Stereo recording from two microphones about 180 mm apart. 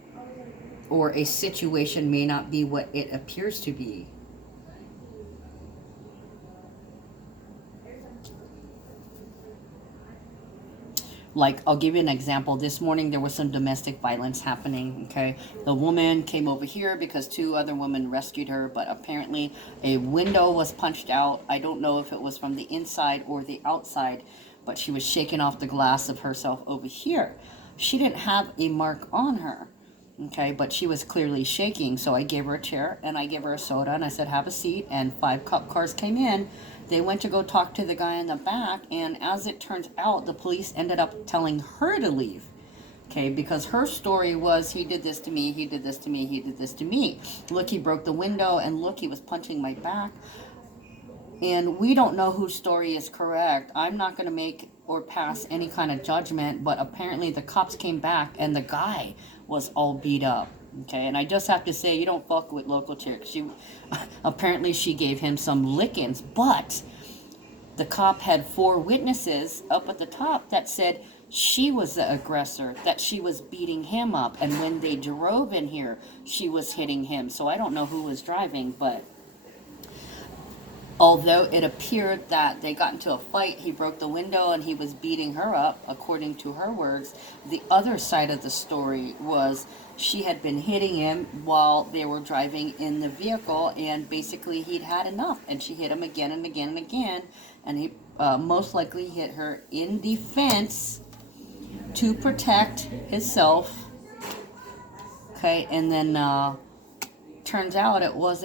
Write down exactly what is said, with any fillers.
or a situation may not be what it appears to be. Like, I'll give you an example. This morning, there was some domestic violence happening, okay? The woman came over here because two other women rescued her, but apparently a window was punched out. I don't know if it was from the inside or the outside, but she was shaking off the glass of herself over here. She didn't have a mark on her, okay? But she was clearly shaking, so I gave her a chair, and I gave her a soda, and I said, have a seat, and five cop cars came in. They went to go talk to the guy in the back, and as it turns out, the police ended up telling her to leave, okay, because her story was, he did this to me, he did this to me, he did this to me. Look, he broke the window, and look, he was punching my back. And we don't know whose story is correct. I'm not going to make or pass any kind of judgment, but apparently the cops came back, and the guy was all beat up. Okay, and I just have to say, you don't fuck with local chicks. She, apparently she gave him some lickings, but the cop had four witnesses up at the top that said she was the aggressor, that she was beating him up, and when they drove in here, she was hitting him. So I don't know who was driving, but although it appeared that they got into a fight, he broke the window and he was beating her up, according to her words, the other side of the story was she had been hitting him while they were driving in the vehicle, and basically he'd had enough, and she hit him again and again and again, and he uh, most likely hit her in defense to protect himself. Okay, and then uh, turns out it wasn't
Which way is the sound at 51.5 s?
40° left (ahead or behind).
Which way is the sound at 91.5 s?
40° left (ahead or behind).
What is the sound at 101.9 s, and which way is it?
Speech, 35° left (ahead or behind).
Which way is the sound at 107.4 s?
40° left (ahead or behind).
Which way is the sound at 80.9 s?
40° left (ahead or behind).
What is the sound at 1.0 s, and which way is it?
Speech, 50° left (ahead or behind).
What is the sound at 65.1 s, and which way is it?
A woman's voice, 35° left (ahead or behind).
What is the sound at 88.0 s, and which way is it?
Speech, 40° left (ahead or behind).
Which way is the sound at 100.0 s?
40° left (ahead or behind).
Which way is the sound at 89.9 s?
40° left (ahead or behind).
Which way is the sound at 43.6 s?
40° left (ahead or behind).